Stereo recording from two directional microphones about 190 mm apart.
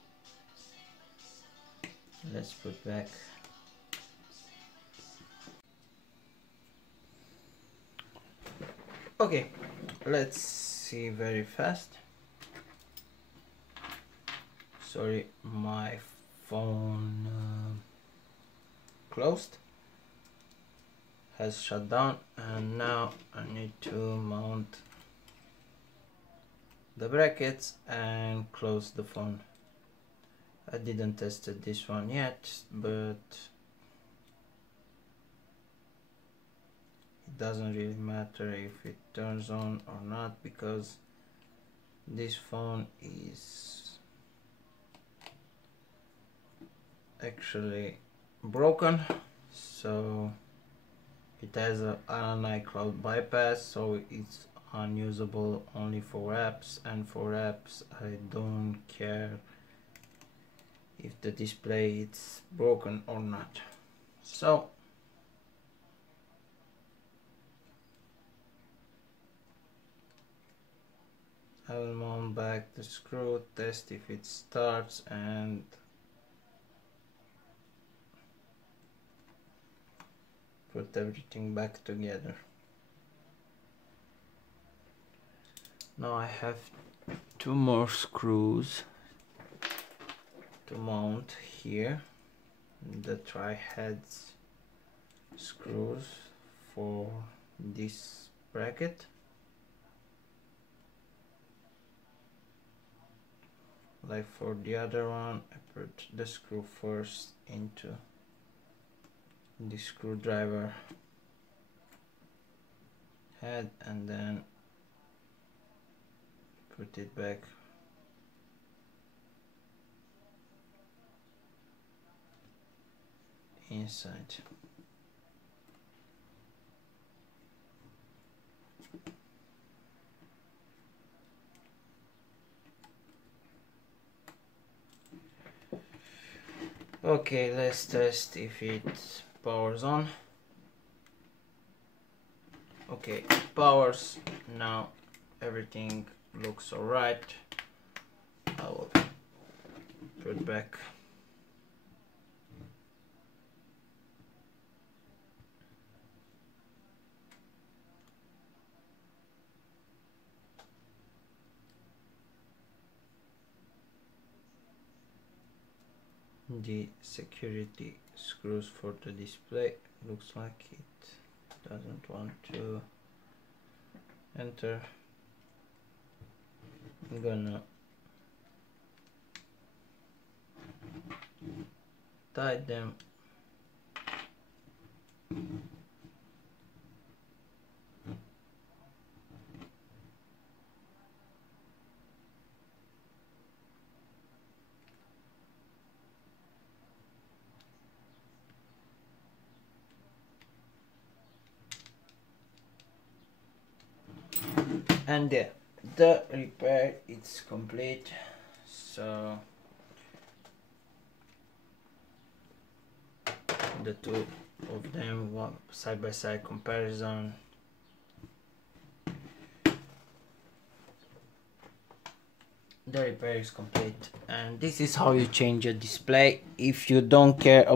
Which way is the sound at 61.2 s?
20° left (ahead or behind).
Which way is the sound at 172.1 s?
Centre (ahead or behind).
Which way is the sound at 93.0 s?
10° left (ahead or behind).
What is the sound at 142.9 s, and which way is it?
Speech, 5° left (ahead or behind).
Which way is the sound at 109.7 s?
15° left (ahead or behind).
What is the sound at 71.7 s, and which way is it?
Speech, 20° left (ahead or behind).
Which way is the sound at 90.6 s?
10° left (ahead or behind).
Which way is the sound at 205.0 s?
5° left (ahead or behind).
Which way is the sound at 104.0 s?
15° left (ahead or behind).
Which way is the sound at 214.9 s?
5° left (ahead or behind).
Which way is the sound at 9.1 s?
10° left (ahead or behind).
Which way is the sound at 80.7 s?
15° left (ahead or behind).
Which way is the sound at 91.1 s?
10° left (ahead or behind).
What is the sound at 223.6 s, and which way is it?
Speech, 20° left (ahead or behind).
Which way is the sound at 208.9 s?
10° left (ahead or behind).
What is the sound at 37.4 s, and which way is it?
Speech, 15° left (ahead or behind).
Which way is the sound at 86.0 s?
10° left (ahead or behind).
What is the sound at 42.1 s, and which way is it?
Speech, 15° left (ahead or behind).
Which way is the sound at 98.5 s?
15° left (ahead or behind).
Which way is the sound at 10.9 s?
15° left (ahead or behind).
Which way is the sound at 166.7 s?
10° left (ahead or behind).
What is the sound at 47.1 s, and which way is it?
Speech, 20° left (ahead or behind).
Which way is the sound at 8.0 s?
10° right (ahead or behind).